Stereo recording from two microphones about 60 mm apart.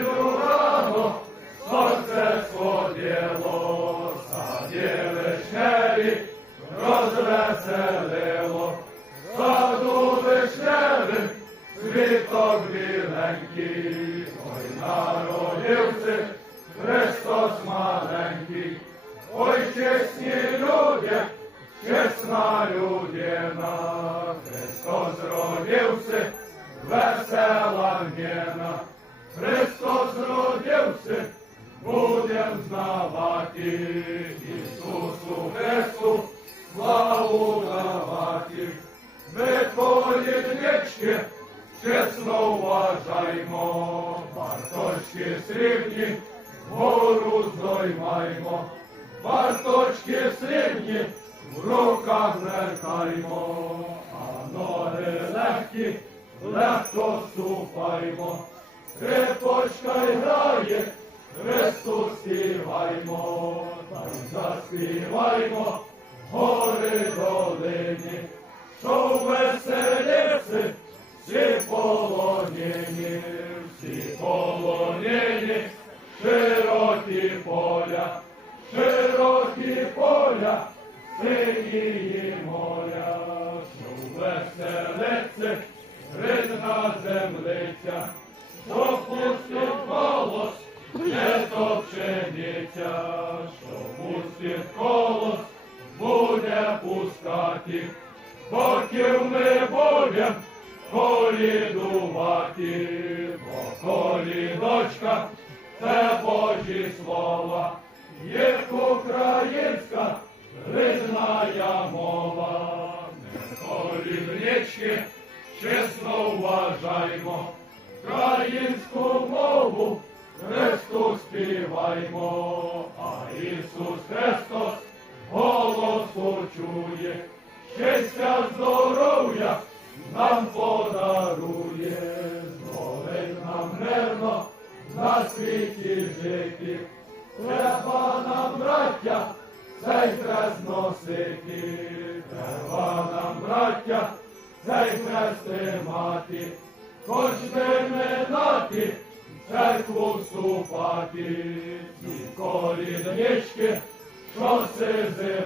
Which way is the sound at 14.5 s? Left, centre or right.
Centre.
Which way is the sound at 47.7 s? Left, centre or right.
Right.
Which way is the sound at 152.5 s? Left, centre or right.
Left.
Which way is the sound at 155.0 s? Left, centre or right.
Left.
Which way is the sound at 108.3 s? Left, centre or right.
Left.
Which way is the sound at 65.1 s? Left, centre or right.
Left.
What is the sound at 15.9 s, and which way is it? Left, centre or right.
Chant, right.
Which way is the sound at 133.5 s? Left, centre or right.
Left.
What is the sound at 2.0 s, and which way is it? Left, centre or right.
Mantra, right.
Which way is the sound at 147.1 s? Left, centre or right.
Left.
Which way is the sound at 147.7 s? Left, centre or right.
Centre.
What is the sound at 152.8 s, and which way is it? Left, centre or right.
Mantra, centre.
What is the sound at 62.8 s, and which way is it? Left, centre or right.
Mantra, left.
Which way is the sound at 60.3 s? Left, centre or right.
Left.